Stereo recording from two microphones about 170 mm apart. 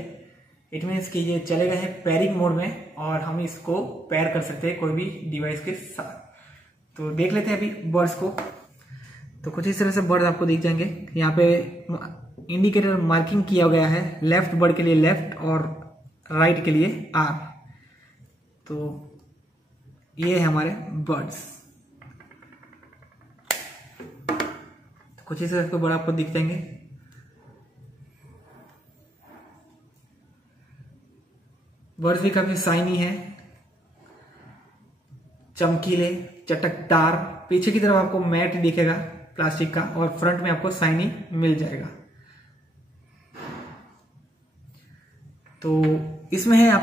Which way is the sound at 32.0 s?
25° left (ahead or behind).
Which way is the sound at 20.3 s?
15° left (ahead or behind).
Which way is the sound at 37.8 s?
25° left (ahead or behind).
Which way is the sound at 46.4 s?
15° left (ahead or behind).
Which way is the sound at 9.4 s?
15° left (ahead or behind).